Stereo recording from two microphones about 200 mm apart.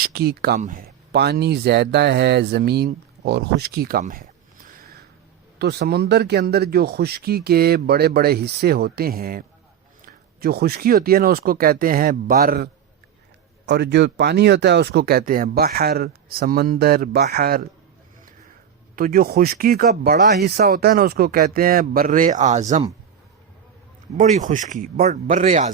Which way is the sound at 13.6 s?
60° right (ahead or behind).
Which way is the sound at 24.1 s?
40° right (ahead or behind).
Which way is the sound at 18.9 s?
45° right (ahead or behind).